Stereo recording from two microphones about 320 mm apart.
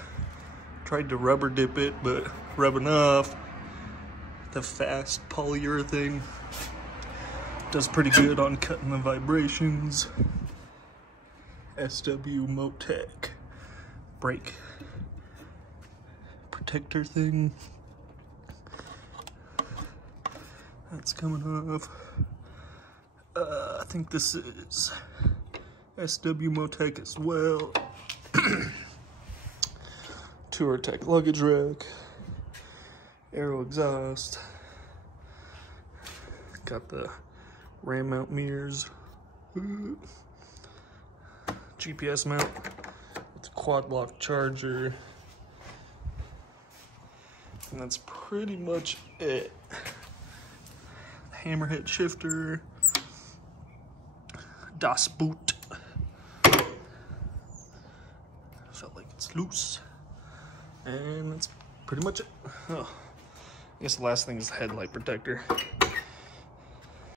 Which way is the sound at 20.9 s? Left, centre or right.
Centre.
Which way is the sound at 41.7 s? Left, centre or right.
Centre.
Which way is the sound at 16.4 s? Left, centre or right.
Centre.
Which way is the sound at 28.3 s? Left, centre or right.
Centre.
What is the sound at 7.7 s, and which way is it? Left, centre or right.
Speech, centre.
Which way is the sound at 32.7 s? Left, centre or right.
Centre.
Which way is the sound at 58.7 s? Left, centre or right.
Centre.